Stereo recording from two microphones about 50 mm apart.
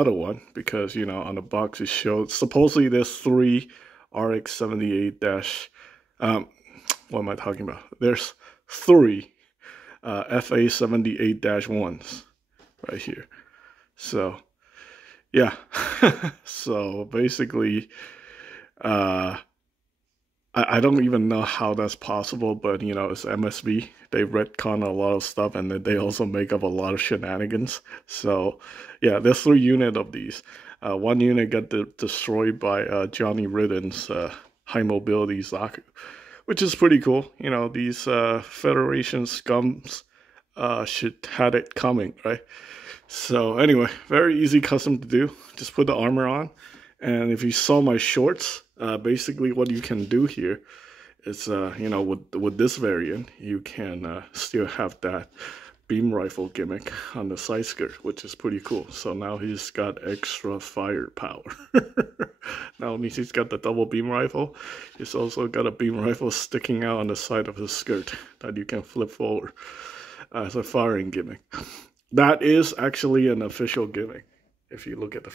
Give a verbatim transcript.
another one because, you know, on the box it showed supposedly there's three R X seventy-eight dash, um, what am I talking about? There's three uh, F A seventy-eight dash ones right here. So, yeah. So basically, uh, I, I don't even know how that's possible, but, you know, it's M S V. They retcon a lot of stuff, and then they also make up a lot of shenanigans. So, yeah, there's three units of these. Uh, one unit got de destroyed by uh, Johnny Ridden's uh, high mobility Zaku, which is pretty cool. You know, these uh, Federation scums uh, should had it coming, right? So anyway, very easy custom to do. Just put the armor on, and if you saw my shorts, uh, basically what you can do here is, uh, you know, with with this variant, you can uh, still have that beam rifle gimmick on the side skirt, which is pretty cool. So now he's got extra firepower. Not only he's got the double beam rifle, he's also got a beam rifle sticking out on the side of his skirt that you can flip forward as a firing gimmick. That is actually an official gimmick if you look at the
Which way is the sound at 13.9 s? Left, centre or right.
Centre.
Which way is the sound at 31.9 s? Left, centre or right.
Left.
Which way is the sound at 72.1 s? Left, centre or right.
Centre.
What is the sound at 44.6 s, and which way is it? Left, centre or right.
Speech, centre.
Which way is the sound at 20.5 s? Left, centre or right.
Centre.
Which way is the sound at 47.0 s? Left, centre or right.
Centre.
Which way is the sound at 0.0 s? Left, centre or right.
Left.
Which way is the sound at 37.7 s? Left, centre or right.
Centre.